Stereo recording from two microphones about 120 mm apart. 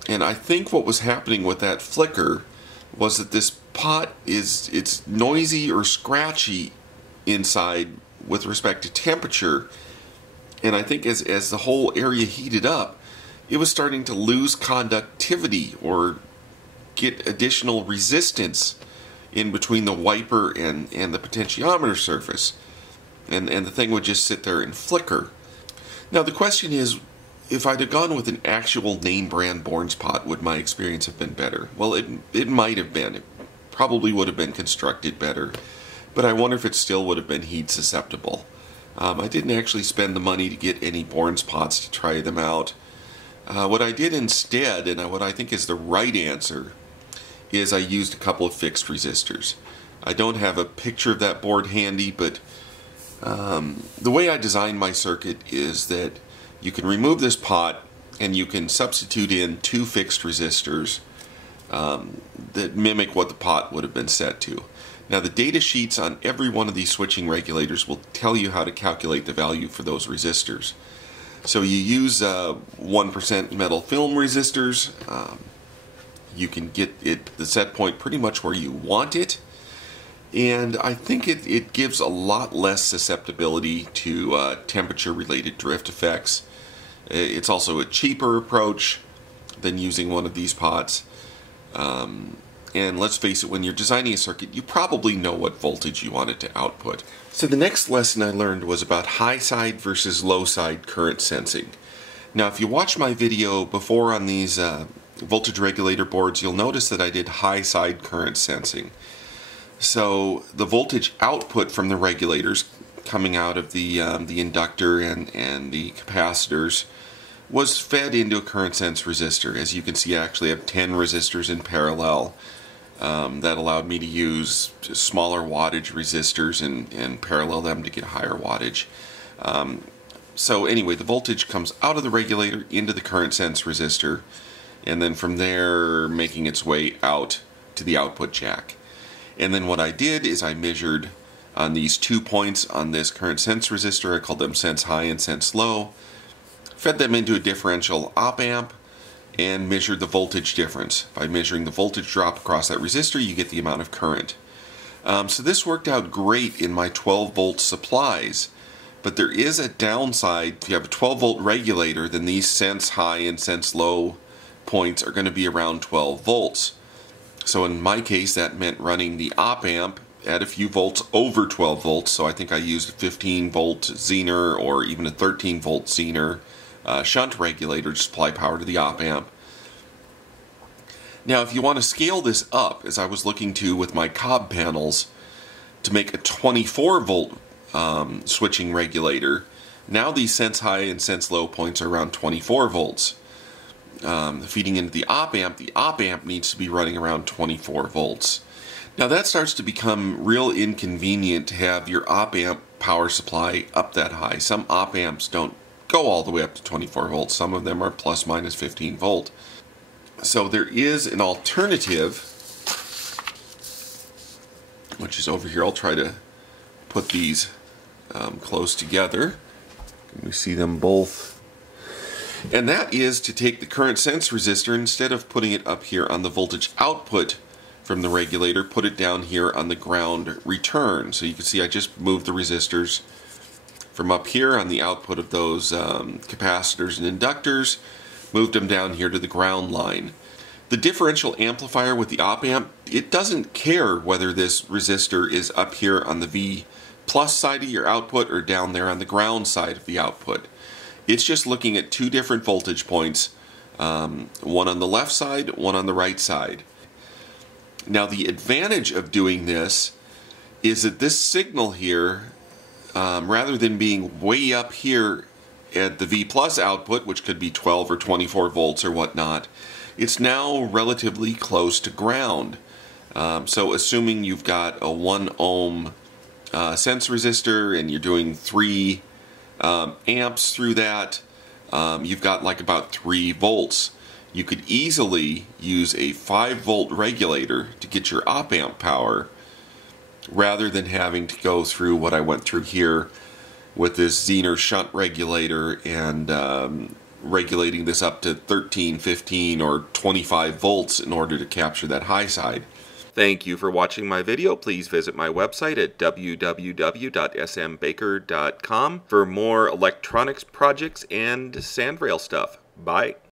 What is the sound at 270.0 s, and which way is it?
Speech, 25° right (ahead or behind).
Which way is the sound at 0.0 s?
25° right (ahead or behind).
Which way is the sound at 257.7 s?
25° right (ahead or behind).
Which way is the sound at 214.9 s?
30° right (ahead or behind).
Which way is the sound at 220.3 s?
15° right (ahead or behind).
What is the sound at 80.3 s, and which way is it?
Speech, 25° right (ahead or behind).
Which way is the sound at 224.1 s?
25° right (ahead or behind).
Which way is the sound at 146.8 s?
25° right (ahead or behind).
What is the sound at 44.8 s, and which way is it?
Speech, 30° right (ahead or behind).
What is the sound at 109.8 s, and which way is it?
Speech, 25° right (ahead or behind).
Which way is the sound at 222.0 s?
30° right (ahead or behind).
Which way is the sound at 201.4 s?
30° right (ahead or behind).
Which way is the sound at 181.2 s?
25° right (ahead or behind).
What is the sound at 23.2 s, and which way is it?
Speech, 30° right (ahead or behind).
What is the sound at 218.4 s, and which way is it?
Speech, 30° right (ahead or behind).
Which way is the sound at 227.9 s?
35° right (ahead or behind).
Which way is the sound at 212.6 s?
15° right (ahead or behind).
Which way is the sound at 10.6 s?
30° right (ahead or behind).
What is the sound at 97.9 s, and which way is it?
Speech, 25° right (ahead or behind).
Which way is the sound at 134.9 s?
30° right (ahead or behind).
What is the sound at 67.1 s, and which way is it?
Speech, 30° right (ahead or behind).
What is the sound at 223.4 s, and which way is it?
Speech, 25° right (ahead or behind).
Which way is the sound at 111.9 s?
25° right (ahead or behind).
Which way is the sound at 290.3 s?
25° right (ahead or behind).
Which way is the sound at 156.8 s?
25° right (ahead or behind).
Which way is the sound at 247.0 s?
25° right (ahead or behind).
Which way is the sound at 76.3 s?
30° right (ahead or behind).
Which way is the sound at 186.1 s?
25° right (ahead or behind).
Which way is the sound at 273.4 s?
25° right (ahead or behind).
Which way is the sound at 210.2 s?
30° right (ahead or behind).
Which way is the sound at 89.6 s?
30° right (ahead or behind).